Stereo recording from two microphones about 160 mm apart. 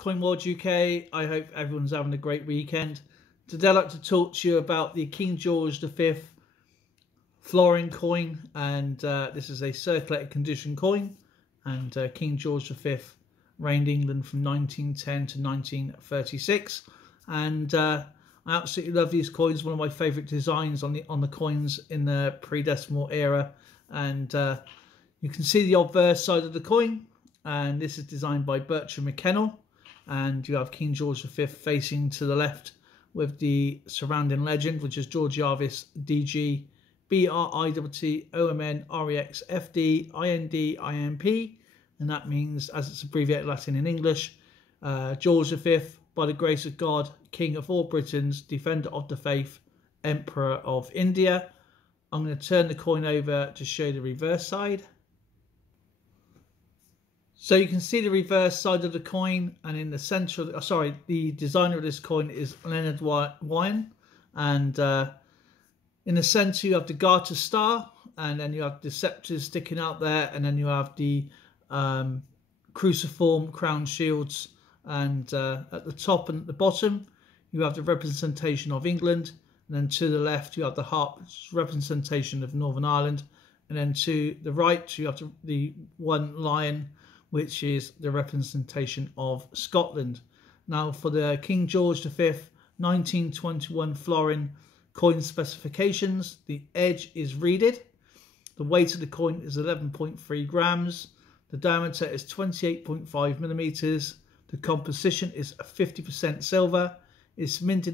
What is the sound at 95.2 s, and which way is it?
Speech, 10° left (ahead or behind).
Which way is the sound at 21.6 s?
15° left (ahead or behind).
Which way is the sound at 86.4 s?
15° left (ahead or behind).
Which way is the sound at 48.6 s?
25° left (ahead or behind).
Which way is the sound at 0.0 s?
15° left (ahead or behind).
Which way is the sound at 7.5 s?
15° left (ahead or behind).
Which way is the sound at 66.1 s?
15° left (ahead or behind).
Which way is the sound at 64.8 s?
15° left (ahead or behind).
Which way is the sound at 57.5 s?
15° left (ahead or behind).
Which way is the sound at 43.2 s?
20° left (ahead or behind).